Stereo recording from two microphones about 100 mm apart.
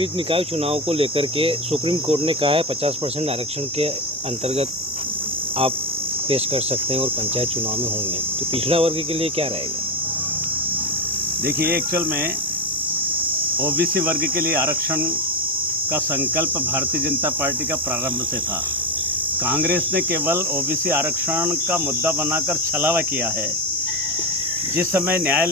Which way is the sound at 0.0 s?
65° right (ahead or behind).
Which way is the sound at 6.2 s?
75° right (ahead or behind).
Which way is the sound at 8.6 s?
75° right (ahead or behind).